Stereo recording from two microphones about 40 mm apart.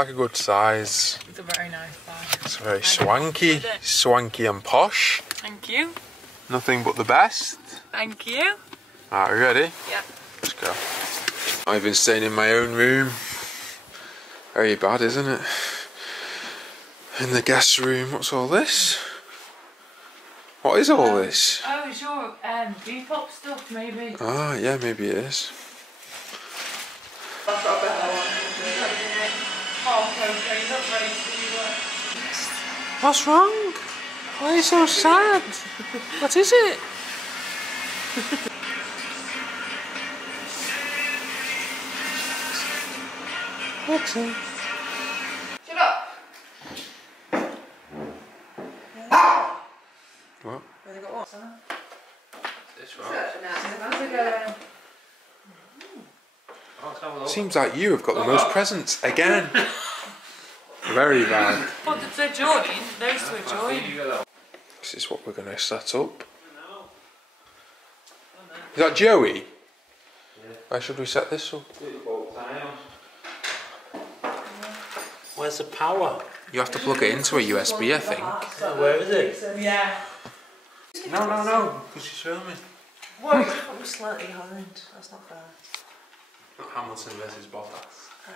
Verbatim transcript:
Like a good size. It's a very nice bag. It's very swanky, swanky and posh. Thank you. Nothing but the best. Thank you. Alright, we ready? Yeah. Let's go. I've been staying in my own room. Very bad, isn't it? In the guest room. What's all this? What is all um, this? Oh, it's your um, Depop stuff, maybe. Ah, yeah, maybe it is. I've got a better one. What's wrong? Why are you so sad? What is it? What's it? Shut up! What? Have they got what? This one. Seems like you have got the most presents again. Very bad. But to join, those to join. This is what we're going to set up. Is that Joey? Yeah. Where should we set this up? Where's the power? You have to plug it into a U S B, I think. Oh, where is it? Yeah. No, no, no, because she's filming. What? That was slightly behind. That's not fair. Hamilton versus Bottas.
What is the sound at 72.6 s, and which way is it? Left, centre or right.
Drawer open or close, centre.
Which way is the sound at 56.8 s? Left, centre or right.
Centre.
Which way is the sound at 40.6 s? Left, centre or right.
Centre.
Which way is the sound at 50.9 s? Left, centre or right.
Centre.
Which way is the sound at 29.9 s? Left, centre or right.
Centre.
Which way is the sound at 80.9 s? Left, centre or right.
Centre.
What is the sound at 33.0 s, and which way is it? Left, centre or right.
Speech, centre.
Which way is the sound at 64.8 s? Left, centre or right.
Centre.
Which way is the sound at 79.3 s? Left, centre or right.
Centre.